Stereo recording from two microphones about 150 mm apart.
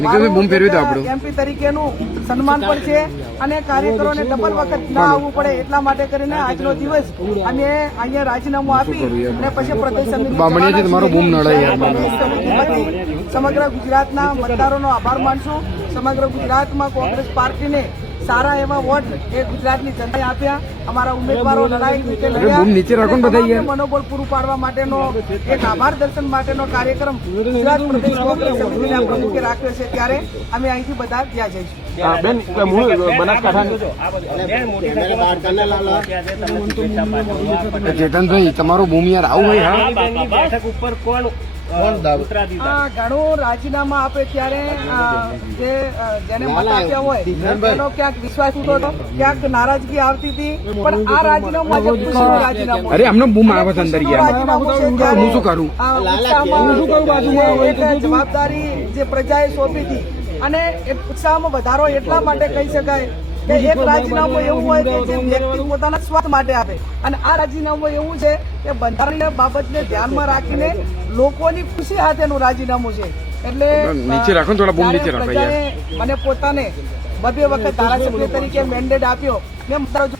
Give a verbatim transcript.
MP તરીકેનું સન્માન પણ છે અને કાર્યકરોને ડબલ વખત ના આવવું પડે એટલા માટે કરીને આજનો દિવસ અમે અહીંયા રાજીનામું આપી અને પછી પ્રદેશ સમગ્ર ગુજરાતના મતદારોનો આભાર માનશું. સમગ્ર ગુજરાતમાં કોંગ્રેસ પાર્ટીને સારા એવા વોટ એ ગુજરાતની જનતાએ આપ્યા. અમારા ઉમેદવારો લડાઈ રીતે લડ્યા. મનોબળ પૂરું પાડવા માટેનો એક આભાર દર્શન માટેનો કાર્યક્રમ ગુજરાત પ્રદેશ કોંગ્રેસ સમિતિના પ્રમુખે રાખ્યો છે ત્યારે અમે અહીંથી બધા ત્યાં જઈશું. ચેતનભાઈ તમારું ભૂમિયાર આવું હોય બેઠક ઉપર કોણ ઘણું રાજીનામા આપે ત્યારે જે જેને મત આપ્યા હોય એનો ક્યાંક વિશ્વાસ ઉઠો હતો, ક્યાંક નારાજગી આવતી હતી. પણ આ રાજીનામું આજે ખુશીનું રાજીનામું અરે અમને બૂમ આવે છે અંદર હું શું કરું જવાબદારી જે પ્રજાએ સોંપી હતી અને ઉત્સાહમાં વધારો એટલા માટે કહી શકાય કે એક રાજીનામું એવું હોય કે જે વ્યક્તિ પોતાના સ્વાર્થ માટે આપે અને આ રાજીનામું એવું છે કે બંધારણીય બાબતને ધ્યાનમાં રાખીને લોકોની ખુશી સાથેનું રાજીનામું છે. એટલે મને પોતાને બે વખત ધારાસભ્ય તરીકે મેન્ડેટ આપ્યો.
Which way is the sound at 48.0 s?
20° left (ahead or behind).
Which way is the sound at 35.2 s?
70° left (ahead or behind).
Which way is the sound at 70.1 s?
30° left (ahead or behind).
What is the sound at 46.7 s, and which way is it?
Speech, 30° left (ahead or behind).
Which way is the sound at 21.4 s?
30° left (ahead or behind).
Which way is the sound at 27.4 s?
40° left (ahead or behind).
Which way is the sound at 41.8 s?
85° left.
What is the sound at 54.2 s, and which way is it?
Speech, 30° left (ahead or behind).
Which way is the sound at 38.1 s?
35° right (ahead or behind).